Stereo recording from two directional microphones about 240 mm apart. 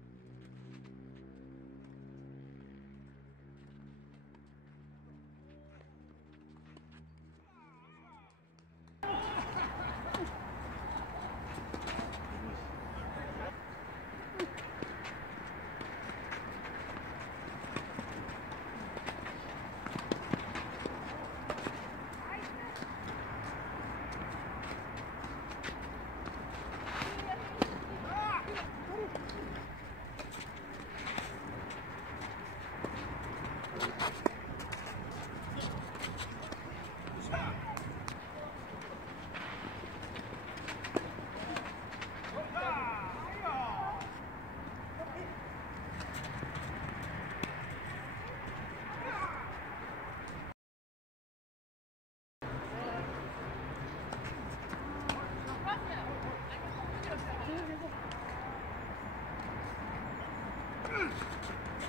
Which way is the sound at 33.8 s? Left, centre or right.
Centre.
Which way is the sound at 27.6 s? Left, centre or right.
Centre.